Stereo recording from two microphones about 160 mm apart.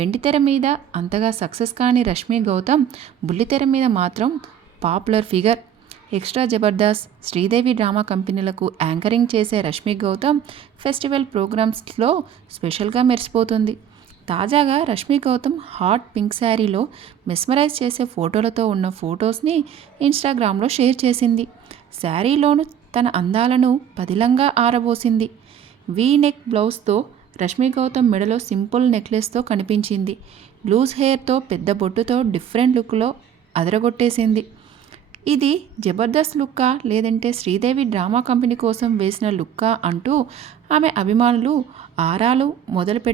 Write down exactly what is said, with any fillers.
వెండితెర మీద అంతగా సక్సెస్ కాని రష్మి గౌతమ్ బుల్లితెర మీద మాత్రం popular figure. Extra Jabardasth, Sridevi drama కంపెనీలకు యాంకరింగ్ చేసే రష్మి గౌతమ్ ఫెస్టివల్ ప్రోగ్రామ్స్లో స్పెషల్గా మెరిసిపోతుంది. తాజాగా రష్మి గౌతమ్ హాట్ పింక్ శారీలో మెస్మరైజ్ చేసే ఫోటోలతో ఉన్న ఫొటోస్ని ఇన్స్టాగ్రామ్లో షేర్ చేసింది. శారీలోను తన అందాలను పదిలంగా ఆరబోసింది. వీ నెక్ బ్లౌజ్తో రష్మి గౌతమ్ మెడలో సింపుల్ నెక్లెస్తో కనిపించింది. లూజ్ హెయిర్తో పెద్ద బొట్టుతో డిఫరెంట్ లుక్లో అదరగొట్టేసింది. ఇది జబర్దస్త్ లుక్కా లేదంటే శ్రీదేవి డ్రామా కంపెనీ కోసం వేసిన లుక్కా అంటూ ఆమె అభిమానులు ఆరాలు మొదలుపెట్టారు.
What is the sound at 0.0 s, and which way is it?
Speech, 35° right (ahead or behind).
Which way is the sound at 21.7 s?
35° right (ahead or behind).